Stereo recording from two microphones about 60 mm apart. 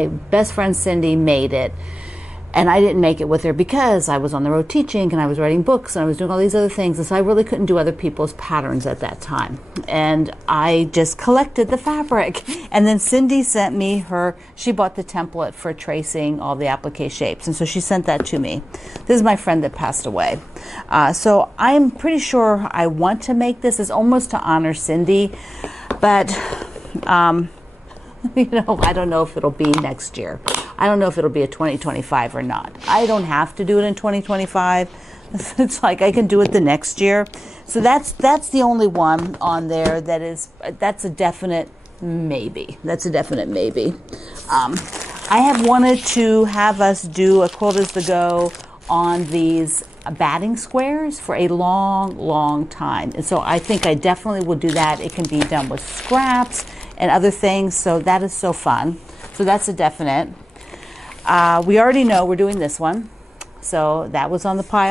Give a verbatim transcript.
Best friend Cindy made it, and I didn't make it with her because I was on the road teaching and I was writing books and I was doing all these other things, and so I really couldn't do other people's patterns at that time. And I just collected the fabric, and then Cindy sent me her, she bought the template for tracing all the applique shapes, and so she sent that to me. This is my friend that passed away. Uh, so I'm pretty sure I want to make this. It's almost to honor Cindy, but um, you know, I don't know if it'll be next year. I don't know if it'll be a twenty twenty-five or not. I don't have to do it in twenty twenty-five. It's like I can do it the next year. So that's that's the only one on there that is, that's a definite maybe. That's a definite maybe. Um, I have wanted to have us do a Quilt is the Go on these batting squares for a long, long time. And so I think I definitely will do that. It can be done with scraps and other things. So that is so fun. So that's a definite. Uh, we already know we're doing this one. So that was on the pile.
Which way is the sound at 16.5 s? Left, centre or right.
Centre.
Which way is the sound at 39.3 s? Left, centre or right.
Right.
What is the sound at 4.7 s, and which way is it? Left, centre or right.
Speech, centre.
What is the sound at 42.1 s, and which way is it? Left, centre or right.
Speech, centre.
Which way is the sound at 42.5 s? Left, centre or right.
Centre.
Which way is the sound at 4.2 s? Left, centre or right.
Centre.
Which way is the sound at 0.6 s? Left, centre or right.
Centre.